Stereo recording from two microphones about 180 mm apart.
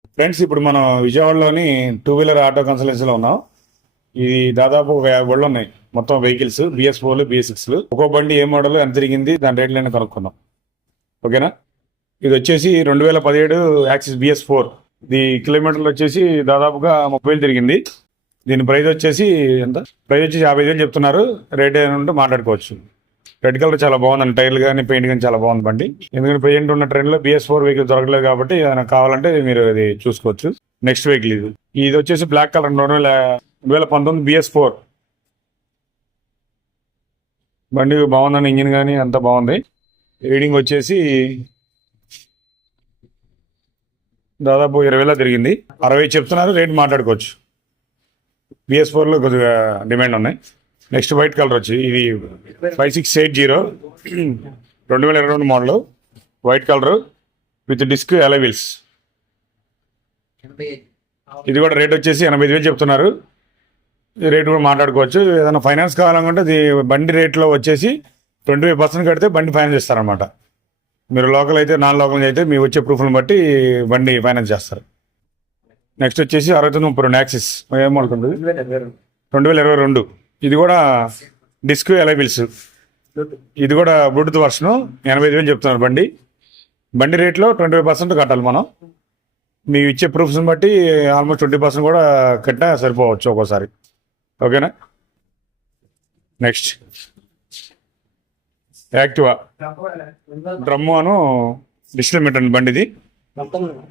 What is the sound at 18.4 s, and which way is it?
A man's voice, 55° right (ahead or behind).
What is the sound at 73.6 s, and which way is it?
Speech, 65° right (ahead or behind).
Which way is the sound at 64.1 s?
60° right (ahead or behind).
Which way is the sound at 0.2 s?
60° right (ahead or behind).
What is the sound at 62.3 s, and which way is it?
Speech, 60° right (ahead or behind).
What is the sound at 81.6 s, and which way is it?
Speech, 65° right (ahead or behind).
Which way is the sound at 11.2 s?
60° right (ahead or behind).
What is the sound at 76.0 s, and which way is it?
Speech, 60° right (ahead or behind).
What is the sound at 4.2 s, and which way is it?
A man's voice, 65° right (ahead or behind).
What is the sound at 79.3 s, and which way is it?
Speech, 60° right (ahead or behind).